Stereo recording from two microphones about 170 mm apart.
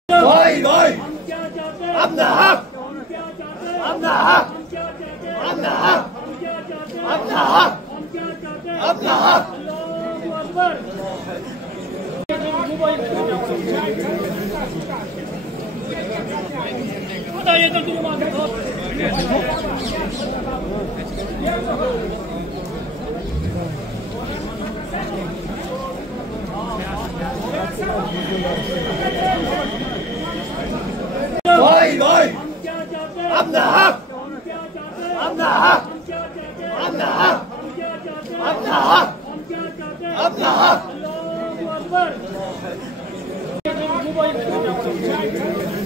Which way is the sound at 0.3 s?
65° right (ahead or behind).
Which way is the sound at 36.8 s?
30° left (ahead or behind).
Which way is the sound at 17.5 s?
40° right (ahead or behind).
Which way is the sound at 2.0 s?
15° right (ahead or behind).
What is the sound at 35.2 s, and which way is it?
Crowd, 15° left (ahead or behind).